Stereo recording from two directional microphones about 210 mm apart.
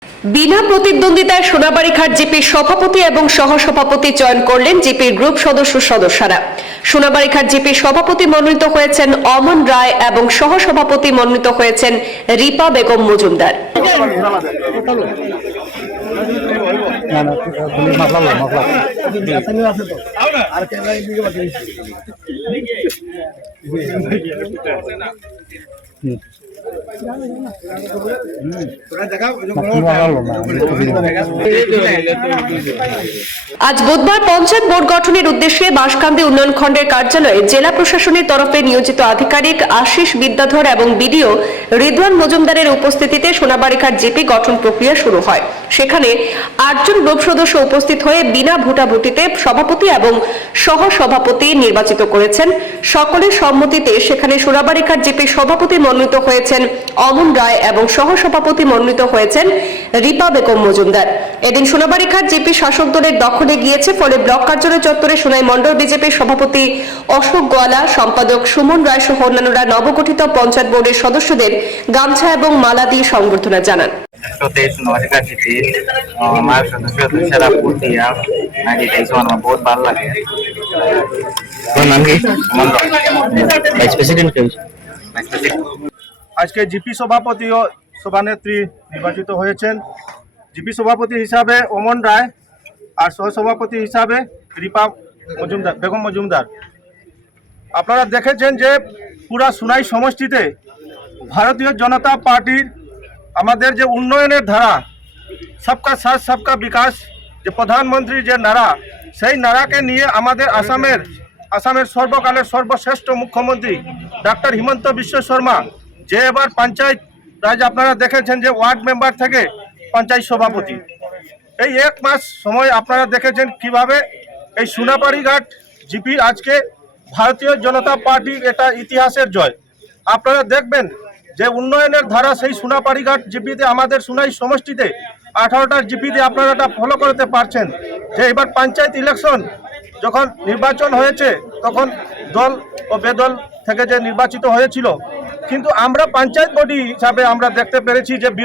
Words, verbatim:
বিনা প্রতিদ্বন্দ্বিতায় সোনাবাড়ীঘাট জিপির সভাপতি এবং সহসভাপতি চয়ন করলেন জিপির গ্রুপ সদস্য সদস্যরা। সোনাবাড়ীঘাট জিপির সভাপতি মনোনীত হয়েছেন অমন রায় এবং সহসভাপতি মনোনীত হয়েছেন রিপা বেগম মজুমদার। আজ বুধবার পঞ্চায়েত বোর্ড গঠনের উদ্দেশ্যে বাঁশকান্দি উন্নয়ন খণ্ডের কার্যালয়ে জেলা প্রশাসনের তরফে নিয়োজিত আধিকারিক আশিস বিদ্যাধর এবং বিডিও রিদওয়ান মজুমদারের উপস্থিতিতে সোনাবাড়ীঘাট জিপি গঠন প্রক্রিয়া শুরু হয়। সেখানে আটজন গ্রুপ সদস্য উপস্থিত হয়ে বিনা ভোটাভুটিতে সভাপতি এবং সহসভাপতি নির্বাচিত করেছেন। সকলের সম্মতিতে সেখানে সোনাবাড়ীঘাট জিপির সভাপতি মনোনীত হয়েছেন অমন রায় এবং সহসভাপতি মনোনীত হয়েছেন রিপা বেগম মজুমদার। এদিন সোনাবাড়ীঘাট জিপি শাসক দলের দখলে গিয়েছে, ফলে ব্লক কার্যালয় চত্বরে সোনাই মন্ডল বিজেপির সভাপতি অশোক গোয়ালা, সম্পাদক সুমন রায় সহ অন্যান্যরা নবগঠিত পঞ্চায়েত বোর্ডের সদস্যদের গামছা এবং মালা দিয়ে সংবর্ধনা জানান। সোনাবাড়ীঘাট জিপির আমার সদস্য সদস্যরা পুটিয়া নাকি দেখো আমার বহুত ভালো লাগে। ভাইস প্রেসিডেন্ট আজকে জিপি সভাপতি ও সভানেত্রী নির্বাচিত হয়েছেন। জিপি সভাপতি হিসাবে অমন রায় আর সহসভাপতি হিসাবে রিপা মজুমদার বেগম মজুমদার। আপনারা দেখেছেন যে পুরা সোনাই সমষ্টিতে ভারতীয় জনতা পার্টির আমাদের যে উন্নয়নের ধারা, সবকা সাথ সবকা বিকাশ, যে প্রধানমন্ত্রীর যে নারা, সেই নারাকে নিয়ে আমাদের আসামের আসামের সর্বকালের সর্বশ্রেষ্ঠ মুখ্যমন্ত্রী ডক্টর হিমন্ত বিশ্ব শর্মা, যে এবার পঞ্চায়েত রাজ আপনারা দেখেছেন যে ওয়ার্ড মেম্বার থেকে পঞ্চায়েত সভাপতি, এই এক মাস সময় আপনারা দেখেছেন কিভাবে এই সোনাবাড়ীঘাট জিপি আজকে ভারতীয় জনতা পার্টি এটা ইতিহাসের জয়। আপনারা দেখবেন যে উন্নয়নের ধারা সেই সোনাবাড়ীঘাট জিপিতে আমাদের সোনাই সমষ্টিতে আঠারোটা জিপিতে আপনারা এটা ফলো করতে পারছেন যে এবার পঞ্চায়েত ইলেকশন যখন নির্বাচন হয়েছে তখন দল ও বেদল থেকে যে নির্বাচিত হয়েছিল, কিন্তু আমরা পঞ্চায়েত বডি হিসাবে আমরা দেখতে পেরেছি যে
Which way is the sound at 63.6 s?
15° right (ahead or behind).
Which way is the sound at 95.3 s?
10° right (ahead or behind).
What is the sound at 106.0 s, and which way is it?
A man's voice, 5° right (ahead or behind).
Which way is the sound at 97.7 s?
10° right (ahead or behind).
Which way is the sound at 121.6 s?
5° right (ahead or behind).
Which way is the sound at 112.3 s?
5° right (ahead or behind).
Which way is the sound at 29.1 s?
40° right (ahead or behind).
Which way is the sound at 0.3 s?
10° right (ahead or behind).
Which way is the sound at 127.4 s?
10° right (ahead or behind).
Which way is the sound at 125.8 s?
5° right (ahead or behind).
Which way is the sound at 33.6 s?
5° right (ahead or behind).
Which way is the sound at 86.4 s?
Centre (ahead or behind).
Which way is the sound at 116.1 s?
5° right (ahead or behind).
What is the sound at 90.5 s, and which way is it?
A man's voice, 5° right (ahead or behind).